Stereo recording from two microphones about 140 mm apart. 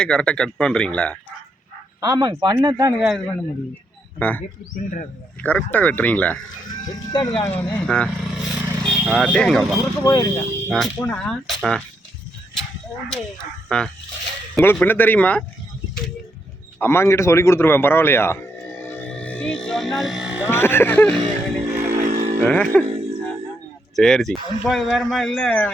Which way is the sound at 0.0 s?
5° left (ahead or behind).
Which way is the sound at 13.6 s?
5° left (ahead or behind).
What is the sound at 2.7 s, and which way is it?
Speech, 20° right (ahead or behind).